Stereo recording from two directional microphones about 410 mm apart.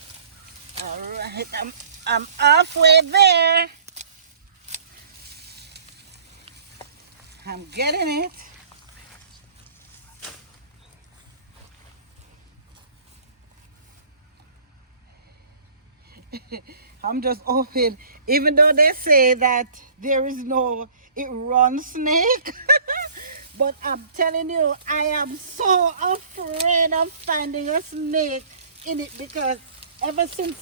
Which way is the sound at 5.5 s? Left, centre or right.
Right.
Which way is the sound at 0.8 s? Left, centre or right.
Right.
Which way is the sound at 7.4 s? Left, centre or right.
Right.